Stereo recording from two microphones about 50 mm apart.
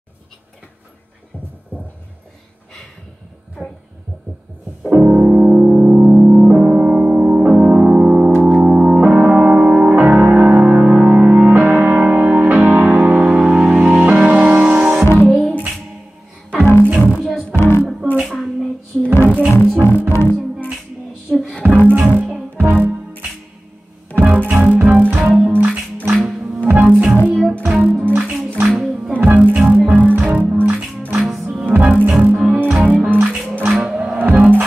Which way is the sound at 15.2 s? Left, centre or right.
Centre.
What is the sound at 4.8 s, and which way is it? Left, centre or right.
Music, centre.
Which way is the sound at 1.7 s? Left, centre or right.
Right.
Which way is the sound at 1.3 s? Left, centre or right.
Right.